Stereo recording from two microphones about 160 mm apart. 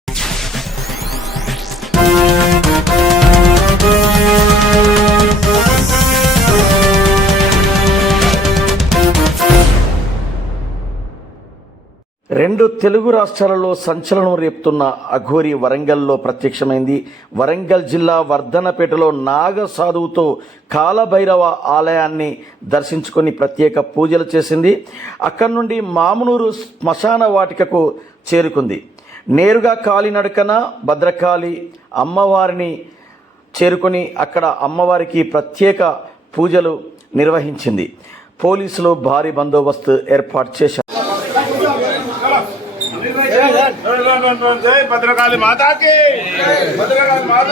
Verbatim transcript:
రెండు తెలుగు రాష్ట్రాలలో సంచలనం రేపుతున్న అఘోరి వరంగల్లో ప్రత్యక్షమైంది. వరంగల్ జిల్లా వర్ధనపేటలో నాగ సాధువుతో కాలభైరవ ఆలయాన్ని దర్శించుకొని ప్రత్యేక పూజలు చేసింది. అక్కడి నుండి మామునూరు శ్మశాన వాటికకు చేరుకుంది. నేరుగా కాలినడకన భద్రకాళి అమ్మవారిని చేరుకొని అక్కడ అమ్మవారికి ప్రత్యేక పూజలు నిర్వహించింది. పోలీసులు భారీ బందోబస్తు ఏర్పాటు చేశారు. జై భద్రకాళి మాతాకి.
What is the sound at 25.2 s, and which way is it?
A man's voice, 15° left (ahead or behind).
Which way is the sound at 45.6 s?
25° left (ahead or behind).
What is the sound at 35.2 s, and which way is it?
A man's voice, 20° left (ahead or behind).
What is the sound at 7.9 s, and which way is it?
Music, centre (ahead or behind).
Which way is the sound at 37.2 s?
15° left (ahead or behind).